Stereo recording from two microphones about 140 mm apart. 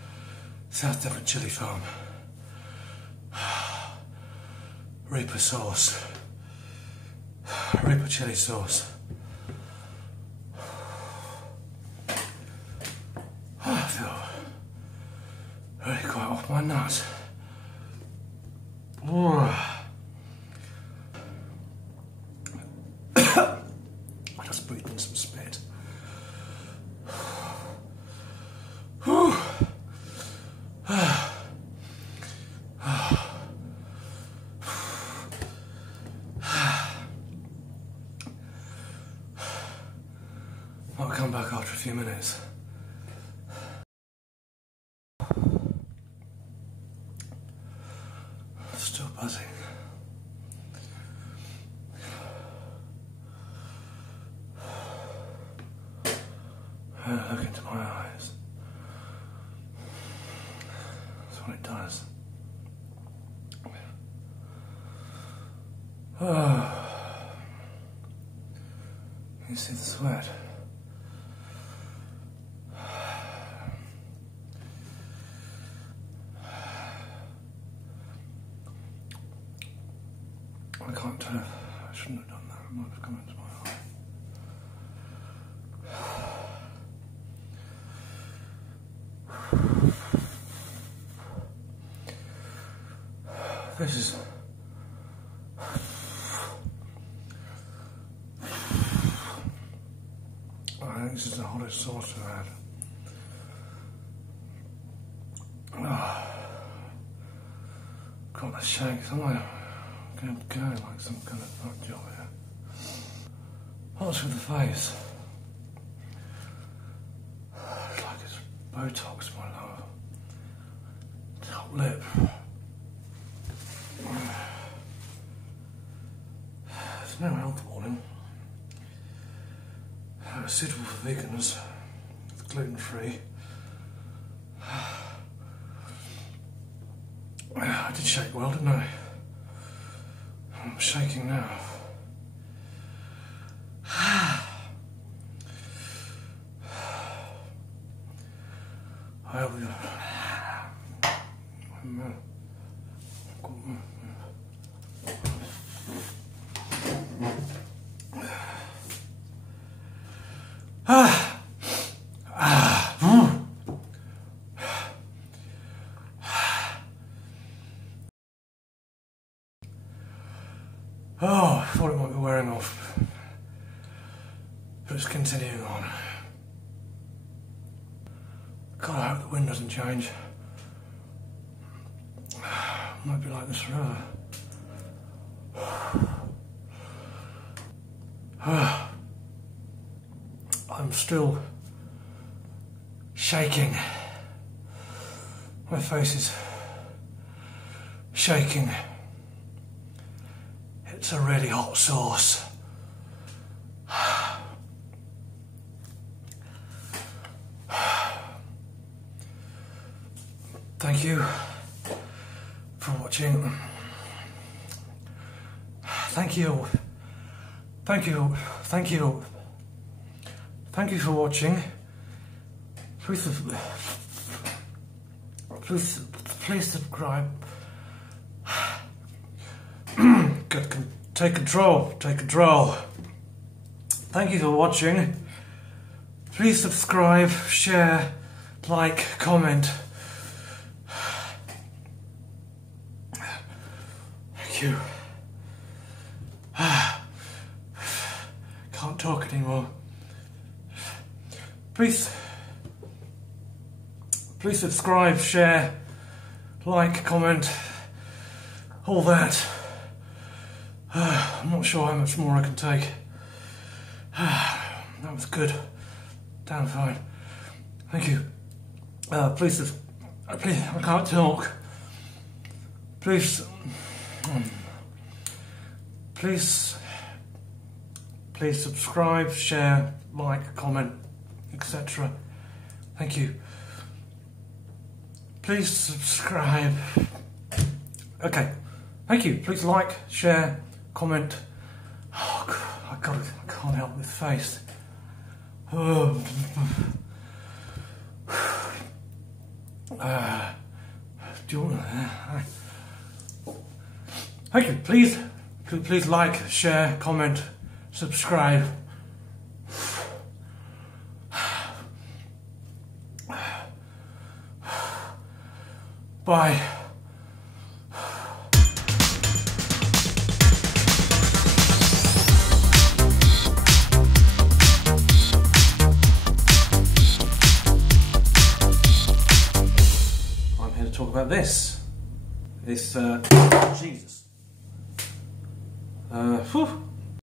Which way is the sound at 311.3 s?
10° right (ahead or behind).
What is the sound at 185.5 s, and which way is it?
Gasp, 5° right (ahead or behind).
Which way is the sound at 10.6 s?
5° right (ahead or behind).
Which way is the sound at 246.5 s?
5° right (ahead or behind).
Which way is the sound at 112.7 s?
25° right (ahead or behind).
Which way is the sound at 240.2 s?
5° right (ahead or behind).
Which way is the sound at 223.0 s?
10° right (ahead or behind).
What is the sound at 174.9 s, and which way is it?
Speech, 5° right (ahead or behind).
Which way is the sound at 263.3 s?
Centre (ahead or behind).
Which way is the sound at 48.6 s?
5° right (ahead or behind).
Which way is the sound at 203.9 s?
5° right (ahead or behind).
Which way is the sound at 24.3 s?
5° right (ahead or behind).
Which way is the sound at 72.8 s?
10° right (ahead or behind).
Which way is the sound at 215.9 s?
10° right (ahead or behind).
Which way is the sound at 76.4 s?
10° right (ahead or behind).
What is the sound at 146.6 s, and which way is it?
Gasp, 5° right (ahead or behind).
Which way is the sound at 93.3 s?
10° right (ahead or behind).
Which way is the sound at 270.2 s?
5° right (ahead or behind).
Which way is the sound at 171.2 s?
5° right (ahead or behind).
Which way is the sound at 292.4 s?
15° right (ahead or behind).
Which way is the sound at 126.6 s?
5° right (ahead or behind).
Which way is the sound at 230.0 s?
5° right (ahead or behind).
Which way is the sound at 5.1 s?
5° right (ahead or behind).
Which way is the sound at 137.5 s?
5° right (ahead or behind).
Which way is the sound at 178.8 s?
5° right (ahead or behind).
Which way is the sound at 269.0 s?
5° right (ahead or behind).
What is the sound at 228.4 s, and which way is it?
Gasp, 10° right (ahead or behind).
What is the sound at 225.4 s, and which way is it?
Speech, 5° right (ahead or behind).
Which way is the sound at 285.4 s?
5° right (ahead or behind).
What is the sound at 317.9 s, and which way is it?
Music, 5° right (ahead or behind).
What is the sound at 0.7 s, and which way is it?
Speech, centre (ahead or behind).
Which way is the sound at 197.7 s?
5° right (ahead or behind).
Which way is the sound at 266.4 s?
5° right (ahead or behind).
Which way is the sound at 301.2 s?
15° right (ahead or behind).